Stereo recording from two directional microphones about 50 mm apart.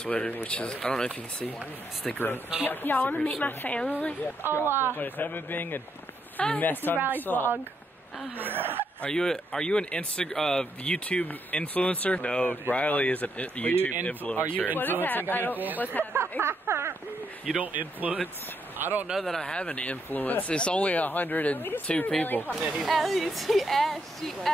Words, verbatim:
Sweater, which is, I don't know if you can see, it's the Grinch. Y'all want to meet my family? Oh, uh, but it's ever being a mess on Riley's vlog. Uh-huh. Are you a, are you an Insta uh, YouTube influencer? No, Riley is a YouTube you influencer. Are you influencing people? What's happening? You don't influence? I don't know that I have an influence. It's only one hundred two people. L U T S.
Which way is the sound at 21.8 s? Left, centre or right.
Left.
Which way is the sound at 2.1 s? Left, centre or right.
Left.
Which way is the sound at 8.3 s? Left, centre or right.
Right.